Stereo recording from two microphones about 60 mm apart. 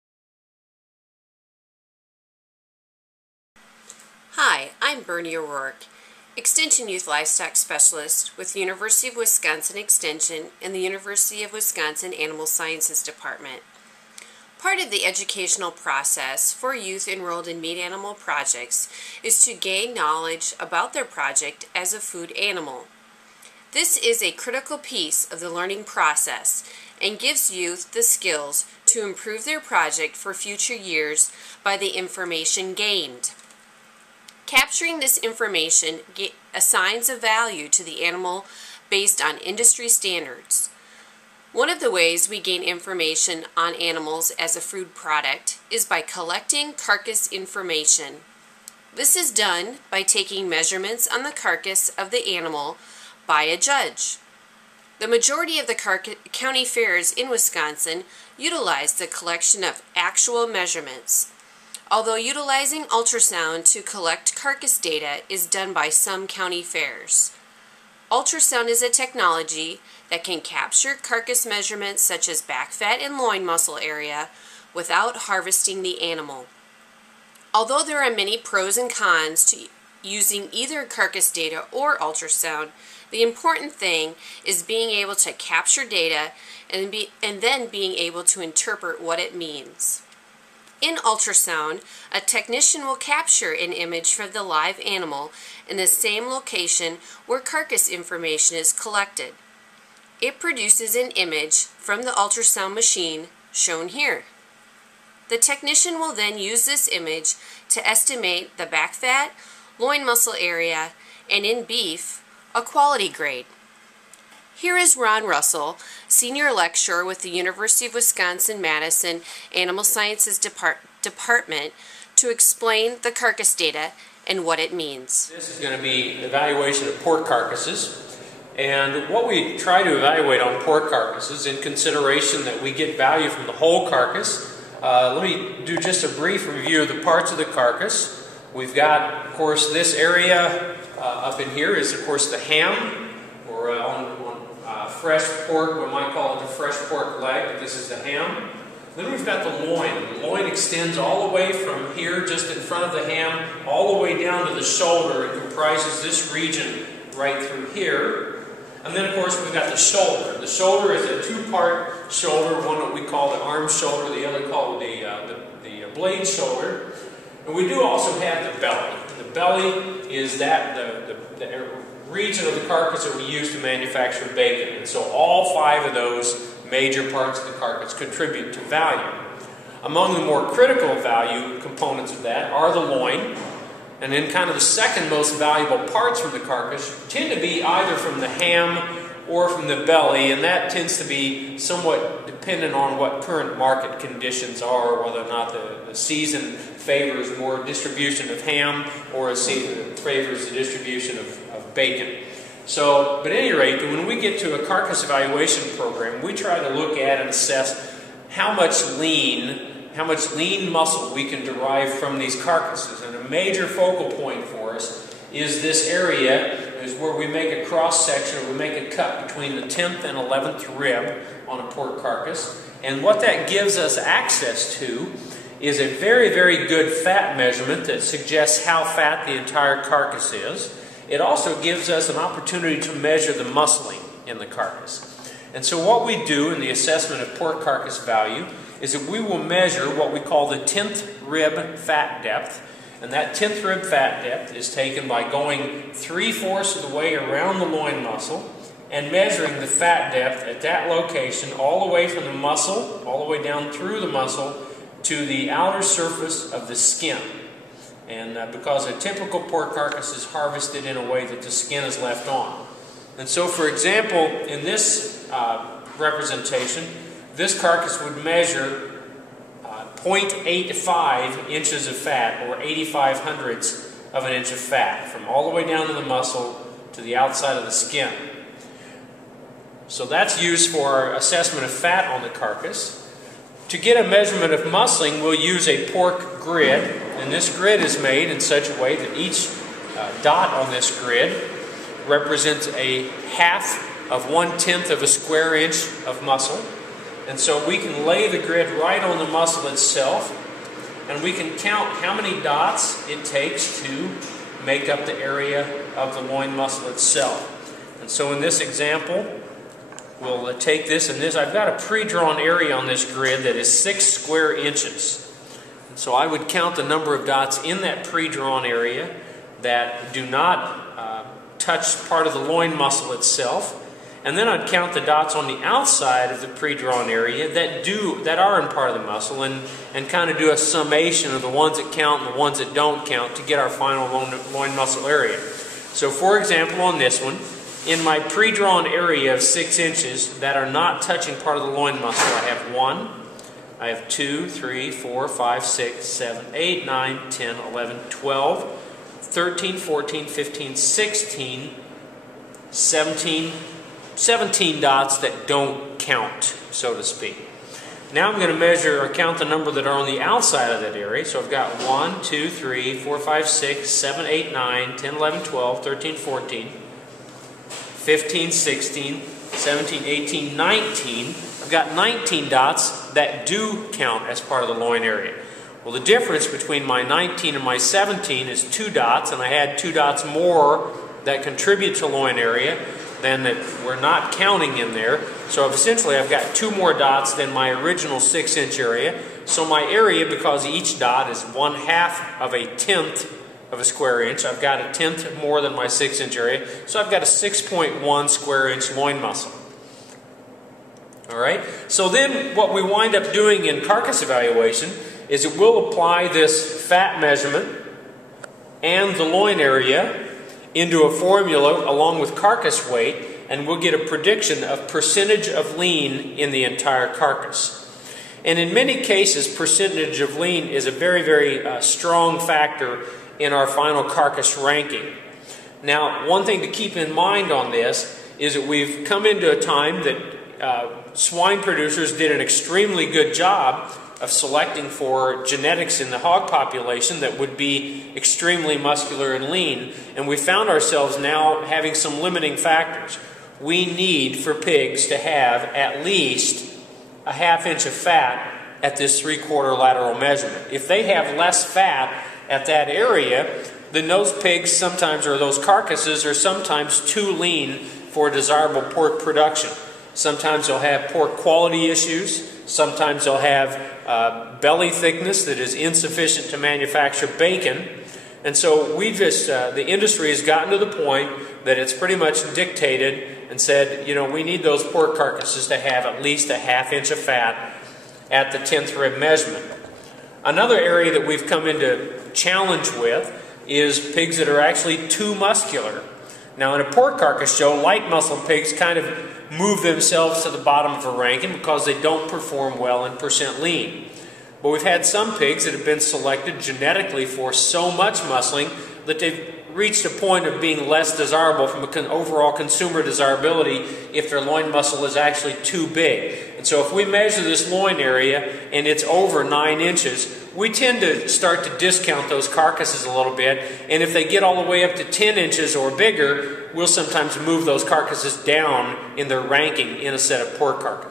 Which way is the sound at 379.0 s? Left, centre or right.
Centre.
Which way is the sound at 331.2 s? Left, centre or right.
Left.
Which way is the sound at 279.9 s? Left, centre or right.
Centre.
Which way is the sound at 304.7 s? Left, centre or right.
Centre.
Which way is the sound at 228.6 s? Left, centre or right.
Left.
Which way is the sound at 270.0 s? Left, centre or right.
Centre.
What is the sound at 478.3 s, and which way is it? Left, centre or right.
A man's voice, centre.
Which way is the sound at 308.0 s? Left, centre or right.
Centre.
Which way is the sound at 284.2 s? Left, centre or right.
Centre.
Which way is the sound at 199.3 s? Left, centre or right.
Centre.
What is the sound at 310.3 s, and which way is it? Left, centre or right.
A man's voice, centre.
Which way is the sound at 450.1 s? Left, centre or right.
Centre.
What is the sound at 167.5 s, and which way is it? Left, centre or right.
A man's voice, centre.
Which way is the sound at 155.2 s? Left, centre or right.
Centre.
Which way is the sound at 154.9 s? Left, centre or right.
Centre.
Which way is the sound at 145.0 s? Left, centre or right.
Centre.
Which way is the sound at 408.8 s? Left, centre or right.
Centre.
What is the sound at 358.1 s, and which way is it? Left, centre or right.
A man's voice, centre.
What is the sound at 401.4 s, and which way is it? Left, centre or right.
Speech, centre.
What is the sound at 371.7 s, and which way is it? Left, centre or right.
A man's voice, centre.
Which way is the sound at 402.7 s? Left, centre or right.
Centre.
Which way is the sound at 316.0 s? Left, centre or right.
Centre.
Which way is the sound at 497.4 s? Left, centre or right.
Centre.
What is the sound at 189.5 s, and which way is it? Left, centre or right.
A man's voice, centre.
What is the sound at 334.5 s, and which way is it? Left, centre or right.
Speech, left.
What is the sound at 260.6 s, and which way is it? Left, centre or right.
A man's voice, centre.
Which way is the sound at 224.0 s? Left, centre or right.
Left.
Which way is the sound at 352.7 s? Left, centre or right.
Centre.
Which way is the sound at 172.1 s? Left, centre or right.
Centre.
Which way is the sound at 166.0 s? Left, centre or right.
Centre.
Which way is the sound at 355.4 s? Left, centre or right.
Centre.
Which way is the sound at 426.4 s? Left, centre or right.
Centre.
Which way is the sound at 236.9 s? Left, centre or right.
Centre.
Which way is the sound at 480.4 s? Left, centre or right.
Centre.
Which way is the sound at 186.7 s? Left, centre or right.
Centre.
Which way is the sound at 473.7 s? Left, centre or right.
Centre.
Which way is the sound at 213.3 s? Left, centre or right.
Centre.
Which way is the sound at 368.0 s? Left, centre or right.
Centre.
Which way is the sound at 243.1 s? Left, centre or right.
Centre.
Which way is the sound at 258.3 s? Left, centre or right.
Centre.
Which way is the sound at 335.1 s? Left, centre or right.
Centre.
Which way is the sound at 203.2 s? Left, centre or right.
Centre.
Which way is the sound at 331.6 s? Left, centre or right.
Centre.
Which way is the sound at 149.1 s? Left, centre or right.
Centre.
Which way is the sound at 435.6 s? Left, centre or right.
Left.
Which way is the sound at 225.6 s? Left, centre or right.
Centre.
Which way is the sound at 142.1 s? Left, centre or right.
Centre.